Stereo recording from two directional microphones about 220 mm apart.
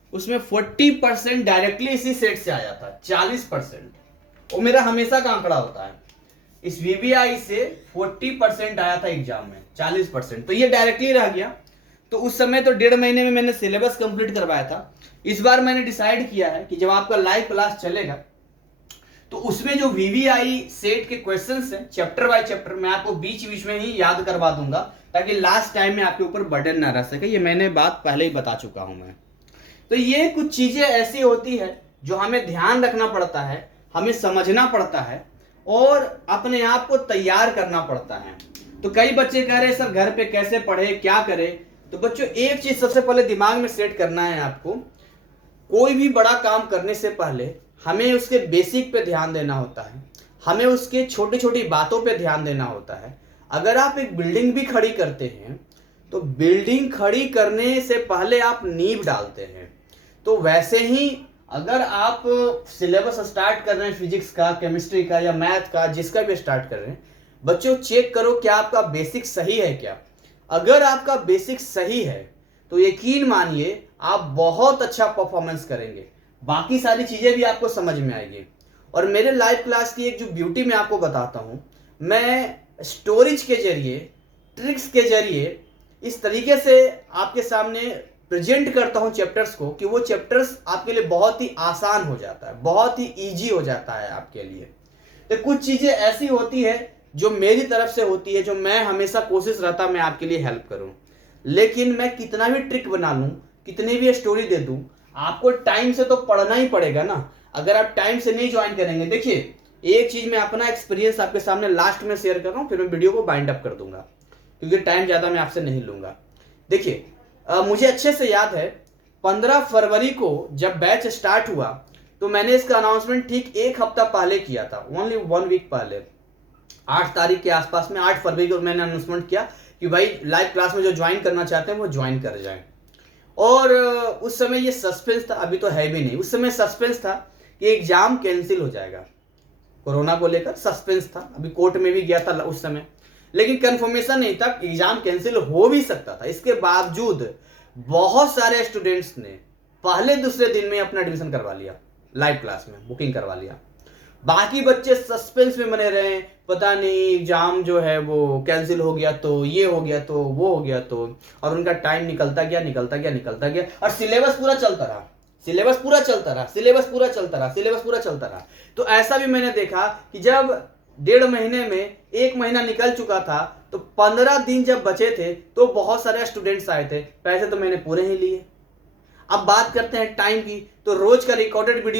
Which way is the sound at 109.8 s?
25° right (ahead or behind).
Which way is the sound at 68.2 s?
15° right (ahead or behind).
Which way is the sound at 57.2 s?
15° right (ahead or behind).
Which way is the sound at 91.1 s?
15° right (ahead or behind).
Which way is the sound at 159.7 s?
15° right (ahead or behind).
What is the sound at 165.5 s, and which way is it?
Speech, 25° right (ahead or behind).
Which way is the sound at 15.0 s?
45° left (ahead or behind).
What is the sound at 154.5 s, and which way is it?
Speech, 15° right (ahead or behind).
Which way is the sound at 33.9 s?
35° left (ahead or behind).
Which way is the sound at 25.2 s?
30° left (ahead or behind).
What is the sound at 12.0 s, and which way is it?
Speech, 45° left (ahead or behind).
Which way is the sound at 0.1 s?
30° left (ahead or behind).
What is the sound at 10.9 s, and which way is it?
Speech, 25° left (ahead or behind).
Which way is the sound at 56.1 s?
20° right (ahead or behind).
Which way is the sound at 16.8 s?
25° left (ahead or behind).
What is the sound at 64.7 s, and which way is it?
Speech, 15° right (ahead or behind).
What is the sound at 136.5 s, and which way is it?
Speech, 15° right (ahead or behind).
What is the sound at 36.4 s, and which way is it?
Speech, 30° left (ahead or behind).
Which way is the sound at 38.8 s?
40° left (ahead or behind).